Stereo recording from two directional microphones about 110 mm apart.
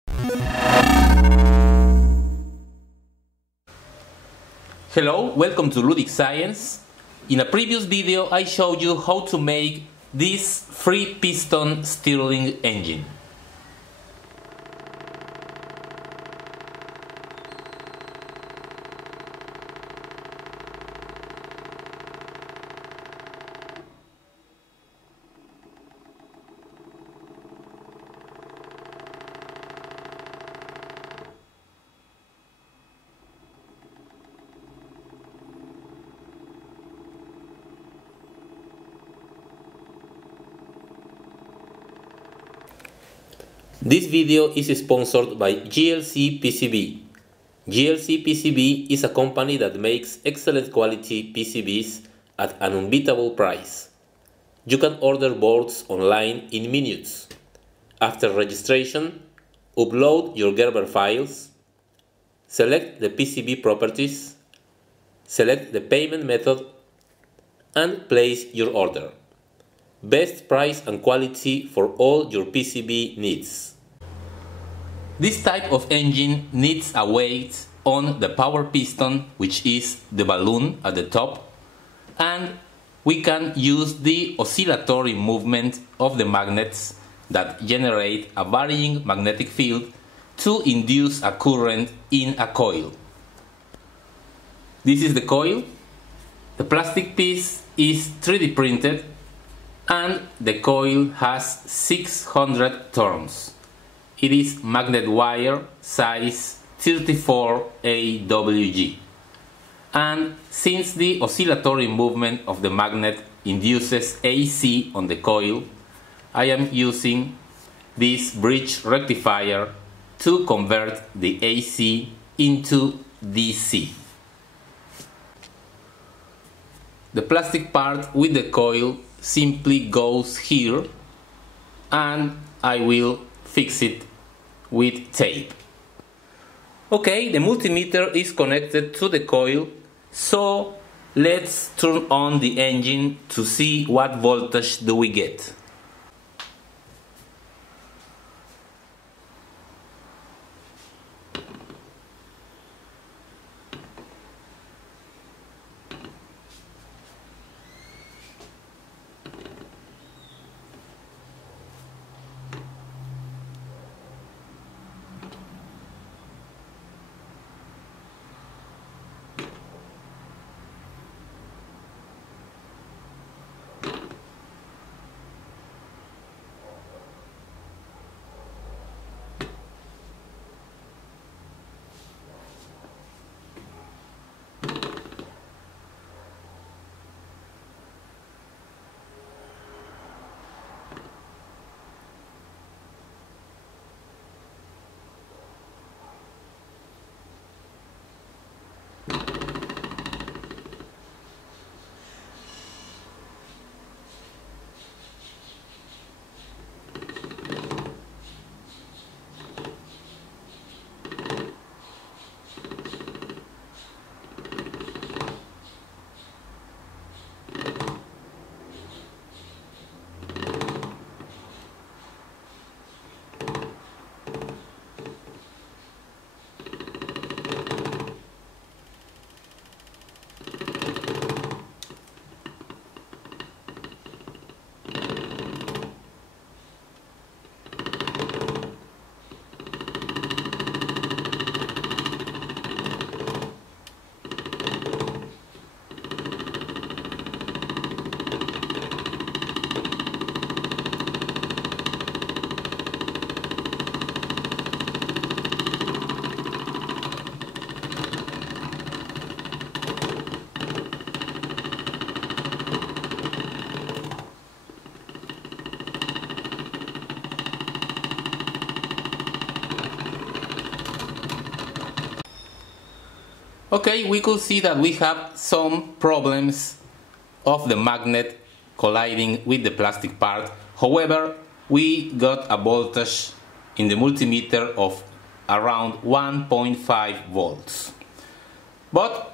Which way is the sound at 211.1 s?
5° left (ahead or behind).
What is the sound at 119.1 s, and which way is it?
Speech, 25° left (ahead or behind).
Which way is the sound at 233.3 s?
5° left (ahead or behind).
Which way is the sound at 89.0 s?
45° left (ahead or behind).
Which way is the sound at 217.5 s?
Centre (ahead or behind).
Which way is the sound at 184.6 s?
Centre (ahead or behind).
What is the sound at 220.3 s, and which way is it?
Typing, centre (ahead or behind).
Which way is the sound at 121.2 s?
35° left (ahead or behind).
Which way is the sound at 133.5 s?
30° left (ahead or behind).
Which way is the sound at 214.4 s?
5° left (ahead or behind).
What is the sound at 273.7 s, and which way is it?
Speech, 45° left (ahead or behind).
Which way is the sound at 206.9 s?
5° left (ahead or behind).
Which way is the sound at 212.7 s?
10° left (ahead or behind).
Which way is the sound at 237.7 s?
Centre (ahead or behind).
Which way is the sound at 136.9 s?
15° left (ahead or behind).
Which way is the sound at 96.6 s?
15° left (ahead or behind).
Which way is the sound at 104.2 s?
15° left (ahead or behind).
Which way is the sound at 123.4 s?
15° left (ahead or behind).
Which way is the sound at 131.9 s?
25° left (ahead or behind).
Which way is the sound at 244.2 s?
Centre (ahead or behind).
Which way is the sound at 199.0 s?
Centre (ahead or behind).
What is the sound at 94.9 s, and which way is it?
Speech, 30° left (ahead or behind).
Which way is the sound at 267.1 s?
Centre (ahead or behind).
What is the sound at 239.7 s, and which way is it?
Vehicle, 5° left (ahead or behind).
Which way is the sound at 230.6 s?
Centre (ahead or behind).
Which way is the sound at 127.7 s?
40° left (ahead or behind).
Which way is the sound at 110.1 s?
15° left (ahead or behind).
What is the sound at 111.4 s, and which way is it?
A man's voice, 15° left (ahead or behind).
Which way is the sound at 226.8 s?
5° left (ahead or behind).